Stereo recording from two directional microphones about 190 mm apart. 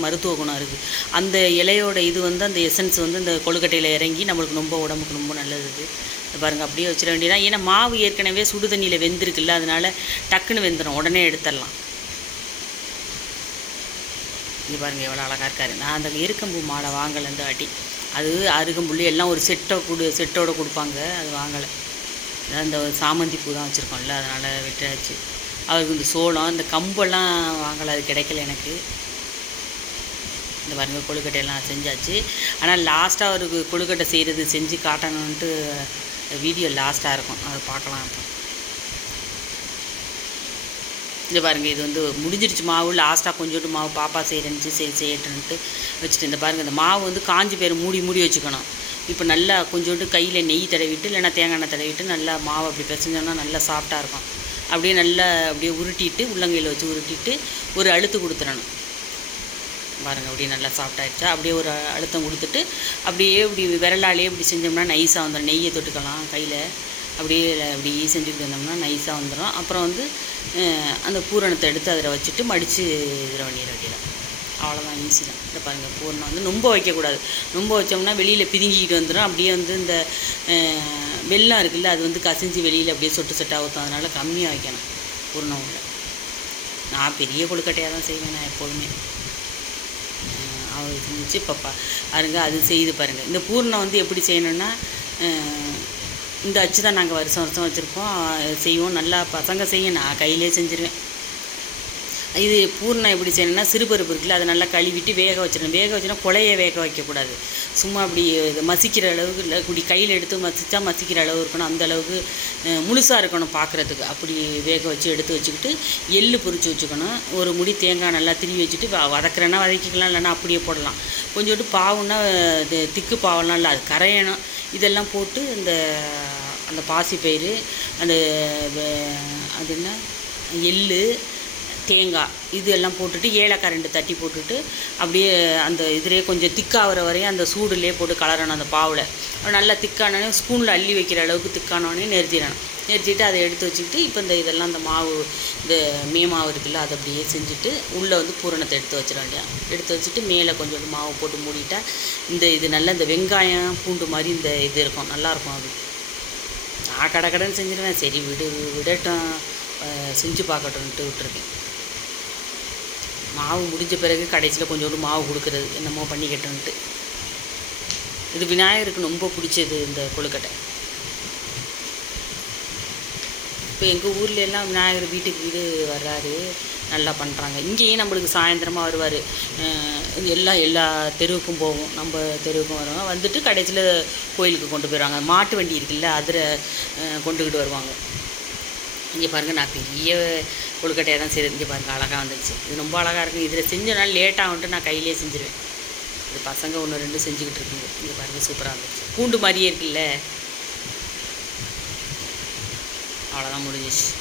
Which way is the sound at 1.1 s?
5° left (ahead or behind).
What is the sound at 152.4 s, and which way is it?
Speech, 15° left (ahead or behind).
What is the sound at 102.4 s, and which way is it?
Speech, 10° left (ahead or behind).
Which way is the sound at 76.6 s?
15° left (ahead or behind).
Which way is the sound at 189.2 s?
5° left (ahead or behind).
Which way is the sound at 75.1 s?
5° right (ahead or behind).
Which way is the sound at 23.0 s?
5° left (ahead or behind).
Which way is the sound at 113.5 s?
15° left (ahead or behind).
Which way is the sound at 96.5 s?
15° left (ahead or behind).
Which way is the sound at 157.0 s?
15° left (ahead or behind).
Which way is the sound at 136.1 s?
20° left (ahead or behind).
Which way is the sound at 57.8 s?
10° left (ahead or behind).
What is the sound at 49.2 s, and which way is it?
Speech, 10° left (ahead or behind).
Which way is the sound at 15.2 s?
5° left (ahead or behind).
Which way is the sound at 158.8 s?
15° left (ahead or behind).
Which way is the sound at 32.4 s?
10° left (ahead or behind).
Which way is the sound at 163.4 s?
15° left (ahead or behind).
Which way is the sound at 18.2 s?
10° left (ahead or behind).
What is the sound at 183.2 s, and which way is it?
Speech, 10° left (ahead or behind).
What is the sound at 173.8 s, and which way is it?
Speech, 15° left (ahead or behind).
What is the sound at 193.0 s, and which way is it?
Speech, 10° left (ahead or behind).